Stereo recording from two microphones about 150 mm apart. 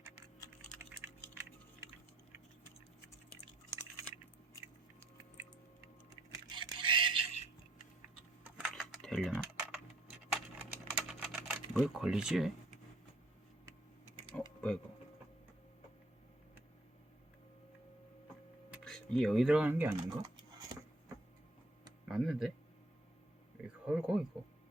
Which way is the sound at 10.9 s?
Centre (ahead or behind).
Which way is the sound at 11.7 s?
Centre (ahead or behind).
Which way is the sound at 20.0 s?
25° right (ahead or behind).